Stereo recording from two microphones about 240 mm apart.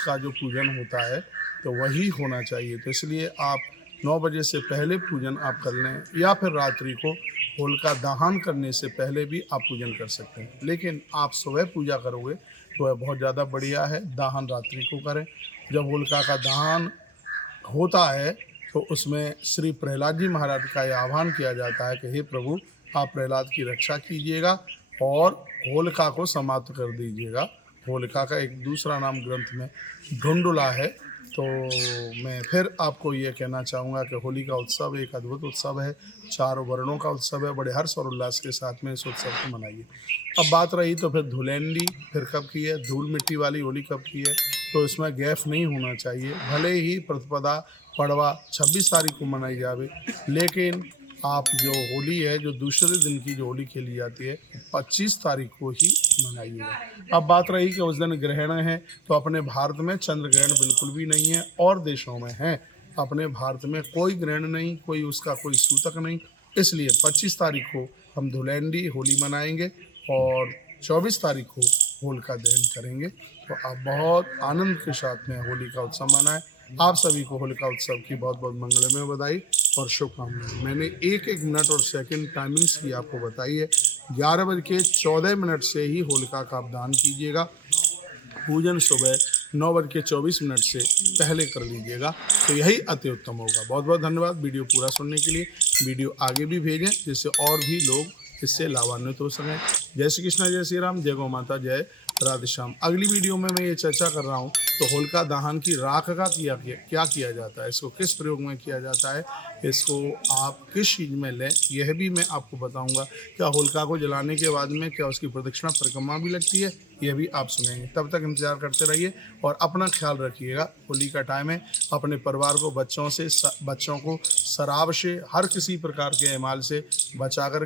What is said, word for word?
का जो पूजन होता है तो वही होना चाहिए। तो इसलिए आप नौ बजे से पहले पूजन आप कर लें, या फिर रात्रि को होलिका दहन करने से पहले भी आप पूजन कर सकते हैं। लेकिन आप सुबह पूजा करोगे तो वह बहुत ज़्यादा बढ़िया है। दहन रात्रि को करें। जब होलिका का दहन होता है तो उसमें श्री प्रहलाद जी महाराज का यह आह्वान किया जाता है कि हे प्रभु, आप प्रहलाद की रक्षा कीजिएगा और होलिका को समाप्त कर दीजिएगा। होलिका का एक दूसरा नाम ग्रंथ में ढूंढुला है। तो मैं फिर आपको ये कहना चाहूँगा कि होली का उत्सव एक अद्भुत उत्सव है, चारों वर्णों का उत्सव है। बड़े हर्ष और उल्लास के साथ में इस उत्सव को मनाइए। अब बात रही तो फिर धुलेंडी फिर कब की है, धूल मिट्टी वाली होली कब की है, तो इसमें गैफ नहीं होना चाहिए। भले ही प्रतिपदा पड़वा छब्बीस तारीख को मनाई जावे, लेकिन आप जो होली है, जो दूसरे दिन की जो होली खेली जाती है, पच्चीस तारीख को ही मनाइएगा। अब बात रही कि उस दिन ग्रहण है, तो अपने भारत में चंद्र ग्रहण बिल्कुल भी नहीं है, और देशों में है। अपने भारत में कोई ग्रहण नहीं, कोई उसका कोई सूतक नहीं। इसलिए पच्चीस तारीख को हम धुलेंडी होली मनाएंगे और चौबीस तारीख को होलिका दहन करेंगे। तो आप बहुत आनंद के साथ में होली का उत्सव मनाएं। आप सभी को होलिका उत्सव की बहुत बहुत मंगलमय बधाई और शुभकामनाएं। मैंने एक एक मिनट और सेकंड टाइमिंग्स की आपको बताई है। ग्यारह बज के चौदह मिनट से ही होलिका का आप दान कीजिएगा। पूजन सुबह नौ बज के चौबीस मिनट से पहले कर लीजिएगा, तो यही अति उत्तम होगा। बहुत बहुत धन्यवाद वीडियो पूरा सुनने के लिए। वीडियो आगे भी भेजें जिससे और भी लोग इससे लाभान्वित हो सकें। जय श्री कृष्ण, जय श्री राम, जय गौ माता, जय राधे श्याम। अगली वीडियो में मैं ये चर्चा कर रहा हूँ तो होलिका दहन की राख का किया क्या किया जाता है, इसको किस प्रयोग में किया जाता है, इसको आप किस चीज़ में लें, यह भी मैं आपको बताऊंगा। क्या होलिका को जलाने के बाद में क्या उसकी प्रदक्षिणा परिक्रमा भी लगती है, यह भी आप सुनेंगे। तब तक इंतजार करते रहिए और अपना ख्याल रखिएगा। होली का टाइम है, अपने परिवार को बच्चों से बच्चों को शराब से, हर किसी प्रकार के इस्तेमाल से बचा कर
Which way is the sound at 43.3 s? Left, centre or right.
Centre.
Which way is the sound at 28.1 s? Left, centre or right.
Centre.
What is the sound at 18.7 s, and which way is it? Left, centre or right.
Speech, left.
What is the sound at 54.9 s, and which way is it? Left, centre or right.
Speech, centre.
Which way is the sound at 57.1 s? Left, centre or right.
Left.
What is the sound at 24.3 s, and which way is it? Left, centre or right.
Speech, left.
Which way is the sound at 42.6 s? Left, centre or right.
Centre.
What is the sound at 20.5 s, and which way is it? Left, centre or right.
Speech, left.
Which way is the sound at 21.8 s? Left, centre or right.
Left.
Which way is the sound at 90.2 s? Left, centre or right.
Centre.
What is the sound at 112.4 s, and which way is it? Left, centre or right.
Speech, centre.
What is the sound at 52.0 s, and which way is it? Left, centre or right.
Speech, left.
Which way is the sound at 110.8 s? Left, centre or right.
Left.